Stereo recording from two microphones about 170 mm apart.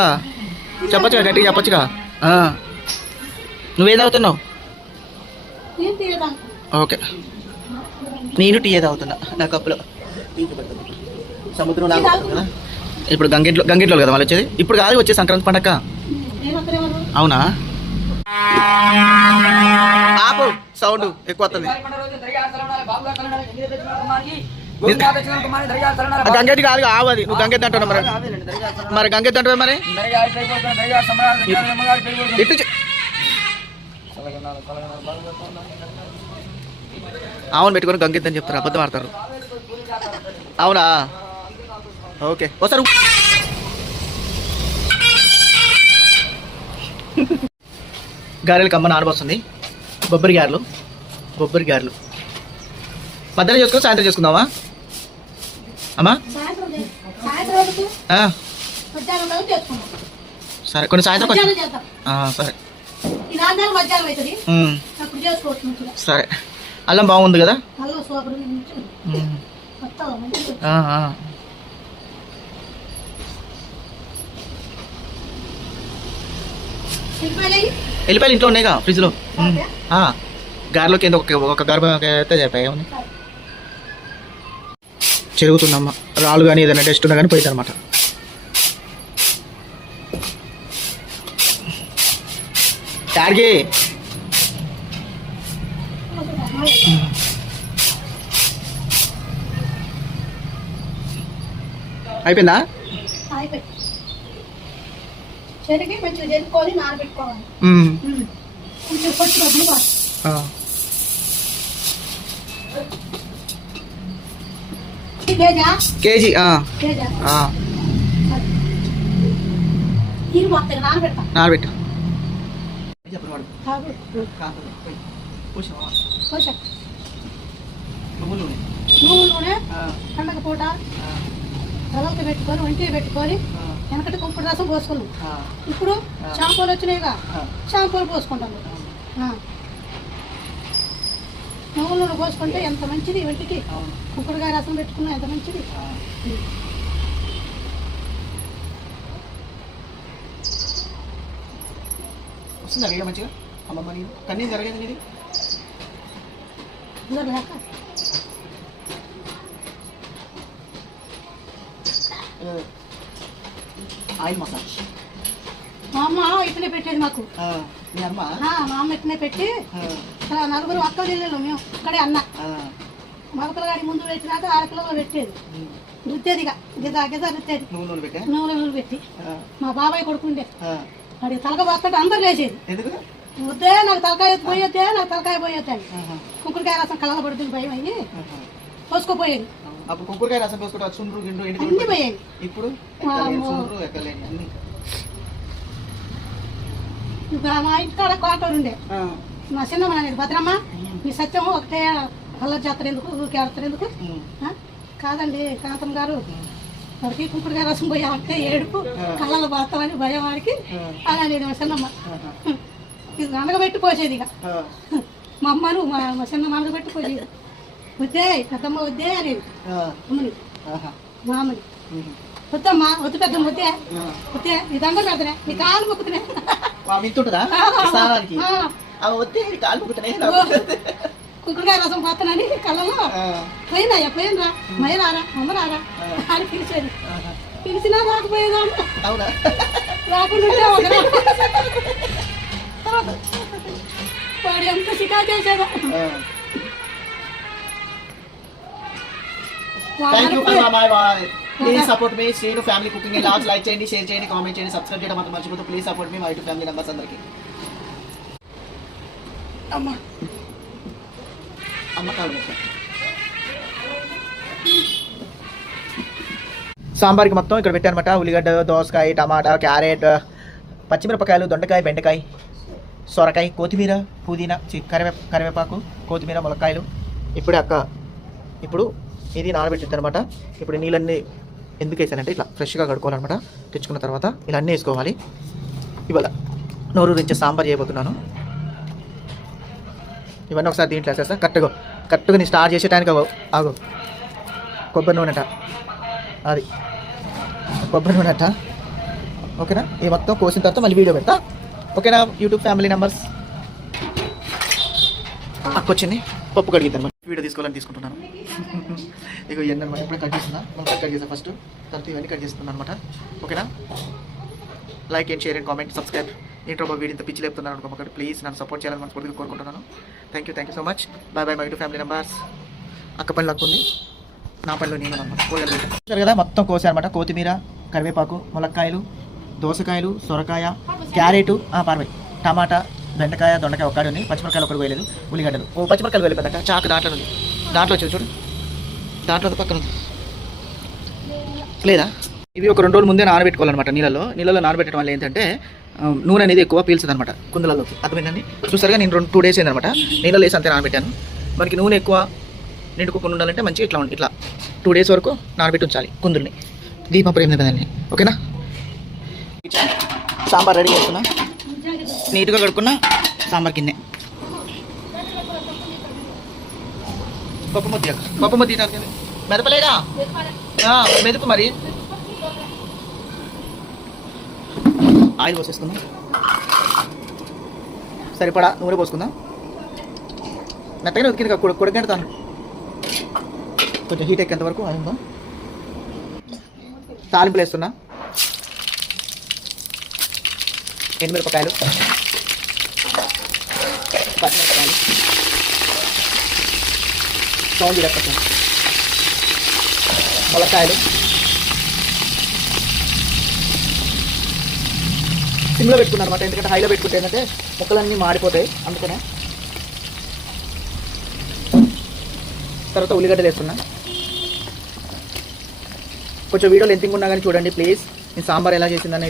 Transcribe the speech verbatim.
చెప్పొచ్చుగా గట్టిగా చెప్పొచ్చుగా. నువ్వేం తాగుతున్నావు? ఓకే, నేను టీ తాగుతున్నా నా కప్పులో. సముద్రం లాగా కదా ఇప్పుడు. గంగిట్లో గంగిట్లో కదా మళ్ళీ వచ్చేది. ఇప్పుడు కాదు వచ్చే సంక్రాంతి పండగ. అవునా? ఆపు, సౌండ్ ఎక్కువ వస్తుంది. గంగెత్తి కాదు ఆవది. నువ్వు గంగెత్తి అంటున్నావు మరి. మరి గంగెత్తి అంటావే మరి. ఇటు అవును పెట్టుకొని గంగెత్తి అని చెప్తారు, అబద్ధం ఆడతారు. అవునా? ఓకే వస్తారు. గారెలు కమ్మ నానబోస్తుంది. బొబ్బరి గారెలు, బొబ్బరి గారెలు మధ్యాహ్నం చేసుకుని సాయంత్రం చేసుకుందామా అమ్మా? సరే కొన్ని సాయంత్రం సరే సరే. అల్లం బాగుంది కదా. ఎల్లిపాయలు ఇంట్లో ఉన్నాయిగా ఫ్రిడ్జ్లో. గారెలోకి ఎంత ఒక గారె అయితే చెప్పాయి. చెరుగుతుందమ్మ. రాళ్ళు కానీ ఏదైనా టెస్ట్ ఉన్నా కానీ పోయింది అనమాట. యాడికి అయిపోయిందా? కేజీ నానబెట్టు. పండగ పూట తలకి పెట్టుకొని ఒంటికి పెట్టుకొని వెనకటి కుంకుడు రసం పోసుకున్నాం. ఇప్పుడు షాంపూలు వచ్చినాయిగా, షాంపూలు పోసుకుంటాము. నువ్వుల నూనె పోసుకుంటే ఎంత మంచిది ఒంటికి. కుంకుడుకాయ రసం పెట్టుకున్నా ఎంత మంచిది. వస్తుందా వేగ మంచిగా? అమ్మమ్మ కన్నీ జరగదు ఇది. ఆయిల్ మసాజ్ మా అమ్మ ఇట్లనే పెట్టేది మాకు. మీ అమ్మ? మా అమ్మ ఇట్లనే పెట్టి నలుగురు అక్క చెల్లెలు మేము ఇక్కడే అన్న మగపిల్లగాడి ముందు పెట్టినాక ఆడపిల్లలో పెట్టేది. రుద్దేదిగా గిజా గిజా రుద్దేది. నూనె నూనె పెట్టి మా బాబాయ్ కొడుకుండే వాడి తలక పోస్తుంటే అందరు లేచేది. వద్దే నాకు తలకాయ పోయొద్దే, నాకు తలకాయ పోయొద్దే అని. కుంకుడుకాయ రసం కళ్ళ పడుతుంది భయం అయ్యి పోసుకోపోయేది. అప్పుడు కుంకుడుకాయ రసం పోసుకుంటే చుండ్రు గిండ్రు అన్ని పోయేది. ఇప్పుడు మా ఇంటికాడ కోటూరు ఉండే మా చిన్నమ్మ అనేది భద్రమ్మ, మీ సత్యము ఒకటే కలర్ చేస్తారు ఎందుకు, ఊరికే ఆడతారు ఎందుకు? కాదండి కాంతం గారు, వాడికి కుంకుడుకాయ రసం పోయామంటే ఏడుపు కళ్ళలో పోతామని భయం వాడికి అని అనేది మా చిన్నమ్మ. ఇది అనగబెట్టి పోసేది ఇక మా అమ్మను మా చిన్న అనగబెట్టి పోసేది వద్దే పెద్దమ్మ వద్దే అనేది అమ్మని మా అమ్మని వద్దమ్మా వద్దు పెద్దమ్మ వద్దే వద్దే నీ దండ పెద్దనే నీ కాలు మొక్కుతున్నాయి కుక్కడికాయ రసం పోతానని కళ్ళలో పోయినాయా పోయినరా మై రారా అమ్మ రారా అని పిలిచేది పిలిచినా రాకపోయేదా రాకుండా వాడు ఎంత చికా చేసేదా please support me Srinu family cooking last like చేయండి షేర్ చేయండి కామెంట్ చేయండి సబ్స్క్రైబ్ చేయడం మాత్రం మర్చిపోతే please support me my to family members అందరికి అమ్మ అమ్మ కాదు సాంబార్కి మొత్తం ఇక్కడ పెట్టానమాట ఉల్లిగడ్డ దోసకాయ టమాటా క్యారెట్ పచ్చిమిరపకాయలు దొండకాయ బెండకాయ సొరకాయ కొత్తిమీర పుదీనా కరివే కరివేపాకు కొత్తిమీర ములక్కాయలు ఇప్పుడే అక్క ఇప్పుడు ఇది నానబెట్టింది అనమాట ఇప్పుడు నీళ్ళన్నీ ఎందుకు వేసానంటే ఇట్లా ఫ్రెష్గా కడుక్కోవాలన్నమాట తెచ్చుకున్న తర్వాత ఇలా అన్నీ వేసుకోవాలి ఇవాళ నోరు నుంచి సాంబార్ చేయబోతున్నాను ఇవన్నీ ఒకసారి దీంట్లో వేసేస్తా కరెక్ట్గా కరెక్ట్గా నేను స్టార్ట్ చేసేటానికి ఆగు కొబ్బరి నూనెట అది కొబ్బరి నూనెట ఓకేనా ఇది మొత్తం కోసిన తర్వాత మళ్ళీ వీడియో పెడతా ఓకేనా యూట్యూబ్ ఫ్యామిలీ మెంబర్స్ అక్కొచ్చింది పప్పు కడిగిద్దాం వీడియో తీసుకోవాలని తీసుకుంటున్నాను ఇక ఇవన్నీ అనమాట ఇప్పుడే కట్ చేస్తున్నా మనం కట్ చేస్తాం ఫస్ట్ తర్వాత ఇవన్నీ కట్ చేస్తున్నాను అనమాట ఓకేనా like and share and comment subscribe ఏంటో ఒక వీడియో ఇంత పిచ్చి లేపుతున్నాను అనుకోకండి ప్లీజ్ నన్ను సపోర్ట్ చేయాలని మనస్ఫూర్తిగా కోరుకుంటున్నాను thank you thank you so much bye bye my to family members అక్క పని లాక్కుంది నా పనిలో నేను అనమాట కోయలు సరే కదా మొత్తం కోసారనమాట కొత్తిమీర కరివేపాకు ములక్కాయలు దోసకాయలు సొరకాయ క్యారెట్ పార్వై టమాటా బెండకాయ దొండకాయ ఒక్కడే ఉంది పచ్చిమిరకాయలు ఒకటి వేయలేదు ఉల్లిగడ్డలు ఓ పచ్చిమిరకాయలు వేయలేదు పెద్దక చాకు దాంట్లో ఉంది దాంట్లో వచ్చేది చూడు దాంట్లో పక్కన ఉంది లేదా ఇవి ఒక రెండు రోజులు ముందే నానబెట్టుకోవాలన్నమాట నీళ్ళలో నీళ్ళలో నానబెట్టడం వల్ల ఏంటంటే నూనె అనేది ఎక్కువ పీల్చుతుంది అనమాట కుందలలోకి అర్థమైందండి చూసారుగా నేను రెండు టూ డేస్ అయిందనమాట నీళ్ళలో వేసి అంతే నానబెట్టాను మనకి నూనె ఎక్కువ నిండుకోకుండా ఉండాలంటే మంచిగా ఇట్లా ఇట్లా టూ డేస్ వరకు నానబెట్టి ఉంచాలి కుందుల్ని దీపం ప్రేమ కదండి ఓకేనా సాంబార్ రెడీ చేస్తున్నా నీట్గా కడుక్కున్నా సాంబార్ కిందే పప్పు ముద్ద పప్పు ముద్ద మెదపలేదా మెదుపు మరి ఆయిల్ పోసేసుకుందాం సరిపడా నూనె పోసుకుందాం మెత్తగానే ఉతికింది కొడ కొడగంటాను కొంచెం హీట్ ఎక్కేంత వరకు అయిందా తాలింపులు వేస్తున్నా ఎండుమిరపకాయలు పచ్చిమిరపకాయలు సౌండ్ జీలకర్ర ములక్కాయలు సిమ్లో పెట్టుకున్నాను అనమాట ఎందుకంటే హైలో పెట్టుకుంటే ఏంటంటే ముక్కలన్నీ మాడిపోతాయి అందుకనే తర్వాత ఉల్లిగడ్డలు వేస్తున్నా కొంచెం వీడియో లెంతింగ్ ఉన్నా కానీ చూడండి ప్లీజ్ నేను సాంబార్ ఎలా చేసిందని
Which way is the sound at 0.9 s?
10° left (ahead or behind).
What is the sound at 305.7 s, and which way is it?
Speech, 5° right (ahead or behind).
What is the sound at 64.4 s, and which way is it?
A man's voice, 5° right (ahead or behind).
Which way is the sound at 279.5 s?
5° left (ahead or behind).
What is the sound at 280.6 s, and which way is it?
Speech, 5° right (ahead or behind).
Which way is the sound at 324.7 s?
Centre (ahead or behind).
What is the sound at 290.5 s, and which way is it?
Speech, 5° right (ahead or behind).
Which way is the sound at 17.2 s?
5° left (ahead or behind).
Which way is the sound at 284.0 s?
10° left (ahead or behind).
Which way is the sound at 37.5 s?
Centre (ahead or behind).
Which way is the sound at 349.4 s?
5° left (ahead or behind).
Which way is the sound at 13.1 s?
5° left (ahead or behind).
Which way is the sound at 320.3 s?
10° left (ahead or behind).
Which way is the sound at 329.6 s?
Centre (ahead or behind).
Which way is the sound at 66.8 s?
Centre (ahead or behind).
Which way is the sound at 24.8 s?
10° left (ahead or behind).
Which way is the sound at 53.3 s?
Centre (ahead or behind).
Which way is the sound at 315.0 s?
5° left (ahead or behind).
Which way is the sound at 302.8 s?
5° right (ahead or behind).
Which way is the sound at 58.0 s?
Centre (ahead or behind).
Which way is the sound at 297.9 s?
15° right (ahead or behind).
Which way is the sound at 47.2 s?
5° right (ahead or behind).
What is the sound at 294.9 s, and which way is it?
A man's voice, 15° right (ahead or behind).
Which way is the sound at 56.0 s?
5° right (ahead or behind).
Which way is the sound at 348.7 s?
10° left (ahead or behind).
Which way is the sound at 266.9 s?
10° right (ahead or behind).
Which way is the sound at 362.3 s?
10° left (ahead or behind).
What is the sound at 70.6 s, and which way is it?
Speech, 5° right (ahead or behind).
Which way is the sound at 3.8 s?
5° left (ahead or behind).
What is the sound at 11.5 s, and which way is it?
Speech, 25° right (ahead or behind).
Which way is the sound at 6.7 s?
5° left (ahead or behind).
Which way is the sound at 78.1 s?
Centre (ahead or behind).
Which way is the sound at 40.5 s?
5° right (ahead or behind).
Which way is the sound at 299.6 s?
15° right (ahead or behind).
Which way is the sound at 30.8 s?
5° right (ahead or behind).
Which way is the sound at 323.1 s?
20° left (ahead or behind).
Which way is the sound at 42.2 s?
15° right (ahead or behind).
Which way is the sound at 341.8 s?
5° right (ahead or behind).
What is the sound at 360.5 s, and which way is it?
Speech, 15° left (ahead or behind).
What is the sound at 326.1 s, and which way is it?
Speech, 5° right (ahead or behind).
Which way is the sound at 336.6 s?
5° left (ahead or behind).